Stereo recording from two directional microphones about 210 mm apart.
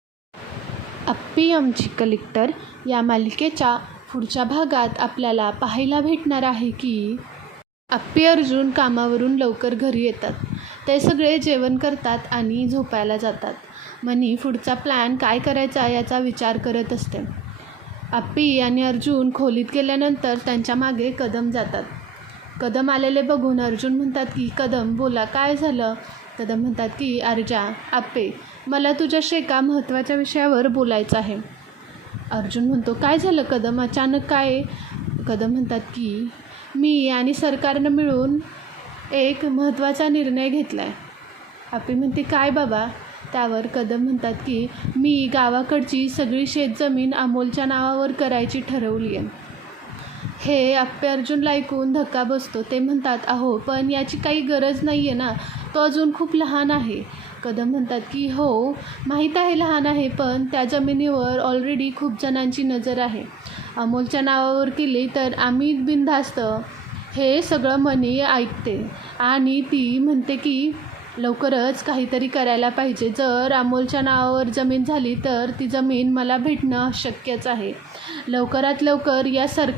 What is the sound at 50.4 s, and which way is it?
A woman's voice, 30° right (ahead or behind).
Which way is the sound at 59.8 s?
25° right (ahead or behind).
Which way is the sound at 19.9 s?
35° right (ahead or behind).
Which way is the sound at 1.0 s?
25° right (ahead or behind).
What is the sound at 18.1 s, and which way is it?
A woman's voice, 35° right (ahead or behind).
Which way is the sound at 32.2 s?
25° right (ahead or behind).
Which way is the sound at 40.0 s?
25° right (ahead or behind).